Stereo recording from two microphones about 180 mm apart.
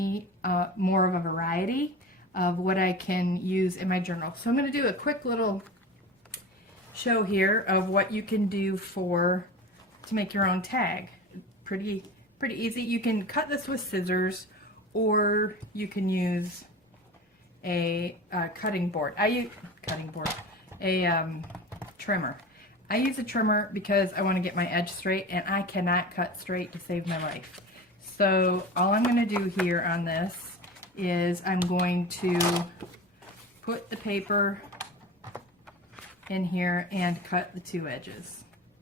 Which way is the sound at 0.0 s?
50° left (ahead or behind).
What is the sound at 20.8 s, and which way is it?
Speech, 60° left (ahead or behind).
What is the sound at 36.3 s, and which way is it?
Speech, 55° left (ahead or behind).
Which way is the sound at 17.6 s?
55° left (ahead or behind).